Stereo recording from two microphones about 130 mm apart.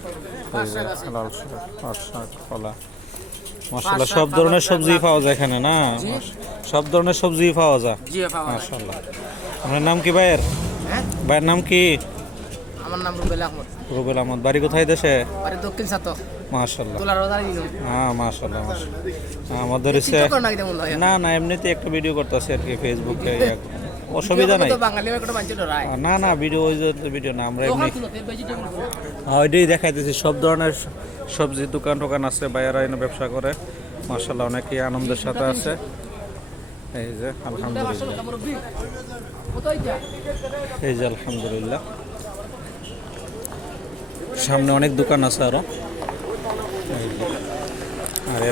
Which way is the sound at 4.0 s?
55° left (ahead or behind).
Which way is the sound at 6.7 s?
55° left (ahead or behind).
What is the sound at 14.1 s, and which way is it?
Speech, 85° left.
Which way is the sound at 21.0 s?
90° left.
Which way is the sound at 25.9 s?
90° left.